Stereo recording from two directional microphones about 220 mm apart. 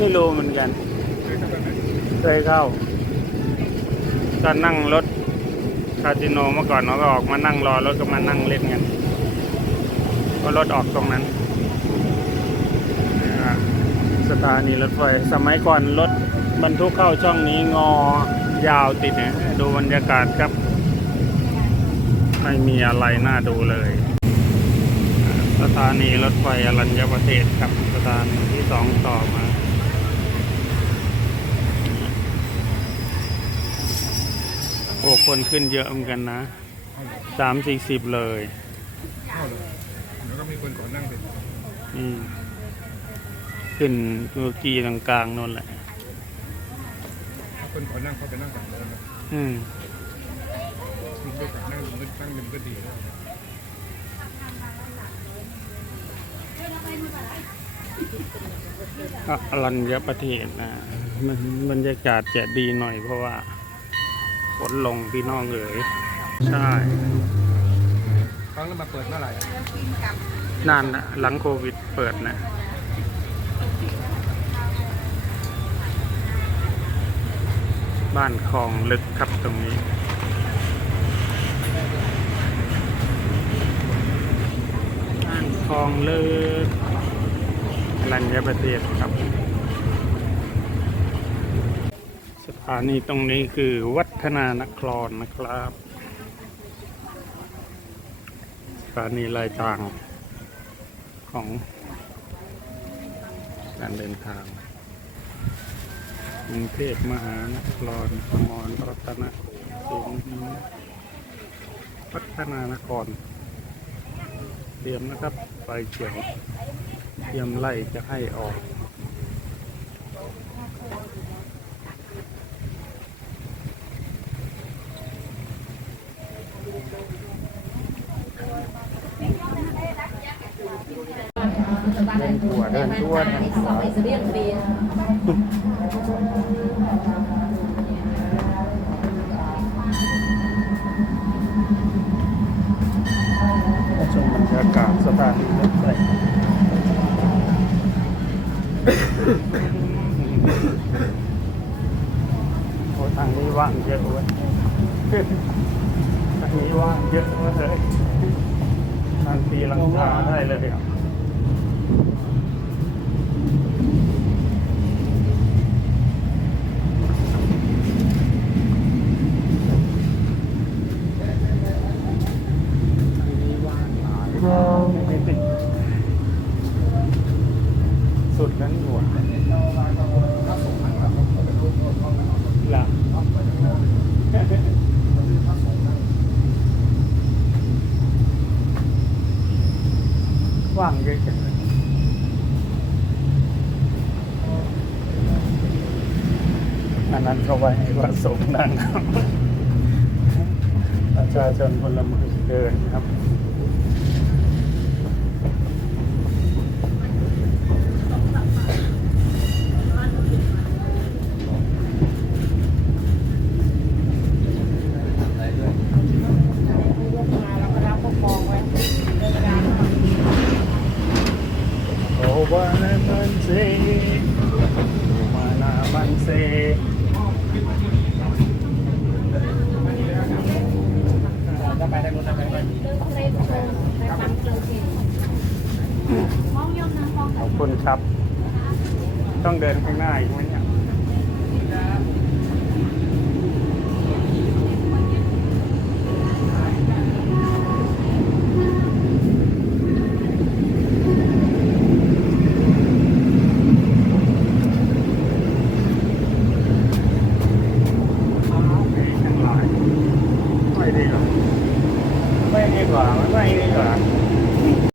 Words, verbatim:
ไม่รู้เหมือนกันเคยเข้าตอนนั่งรถคาสิโนเมื่อก่อนเราก็ออกมานั่งรอรถก็มานั่งเล่นกันเพราะรถออกตรงนั้นสถานีรถไฟสมัยก่อนรถบรรทุกเข้าช่องนี้งอยาวติดเนี่ยดูบรรยากาศครับไม่มีอะไรน่าดูเลยสถานีรถไฟอรัญญประเทศครับสถานีที่สองต่อมาโอ้คนขึ้นเยอะเหมือนกันนะสามสี่สิบเลยแล้วก็มีคนก่อนนั่งติดอืมขึ้นตัวกีตรงกลางนั่นแหละคนก่อนนั่งเขาไปนั่งฝั่งโน้นอืมมีโอกาสนั่งนั่งนั่งมันก็ดีแล้วอรัญญประเทศนะมันบรรยากาศจะดีหน่อยเพราะว่าฝนลงพี่น้องเอ๋ยใช่ครั้งนั้นมาเปิดเมื่อไหร่นานนะหลังโควิดเปิดนะบ้านคลองลึกครับตรงนี้บ้านคลองลึกอรัญญประเทศครับสถานีตรงนี้คือวัฒนานครนะครับสถานีลายทางของการเดินทางกรุงเทพมหานครอมรรัตนสินวัฒนานครเตรียมนะครับไฟเขียวเตรียมไล่จะให้ออกเดินตัวเดินตัวเดินตัวชมบรรยากาศสถานีรถไฟโอ้ทางนี้ว่างเยอะเว้ยทางนี้ว่างเยอะเลยทางตีลังกาได้เลยอ่ะสุดนั้นหัวล่ะว่างเยอะจังเลยอันนั้นเขาไว้ให้ว่าสงฆ์นั่งประชาชนพลเมืองเดินครับMana manse, mana manse. Sampai dah guna sampai.ขอบคุณครับต้องเดินข้างหน้าอีกไหมเนี่ยไม่ดีกว่าไม่ดีกว่า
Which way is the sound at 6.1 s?
5° right (ahead or behind).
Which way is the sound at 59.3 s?
15° left (ahead or behind).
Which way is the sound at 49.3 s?
5° right (ahead or behind).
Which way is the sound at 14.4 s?
20° left (ahead or behind).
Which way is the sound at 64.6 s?
5° left (ahead or behind).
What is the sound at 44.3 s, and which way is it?
Speech, 5° left (ahead or behind).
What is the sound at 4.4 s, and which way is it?
Speech, 5° left (ahead or behind).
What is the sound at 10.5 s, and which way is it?
Speech, centre (ahead or behind).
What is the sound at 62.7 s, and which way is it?
Speech, 20° left (ahead or behind).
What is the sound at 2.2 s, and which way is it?
Speech, 20° left (ahead or behind).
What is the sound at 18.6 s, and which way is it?
Speech, 5° left (ahead or behind).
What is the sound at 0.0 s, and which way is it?
Speech, 20° left (ahead or behind).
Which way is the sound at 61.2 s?
45° left (ahead or behind).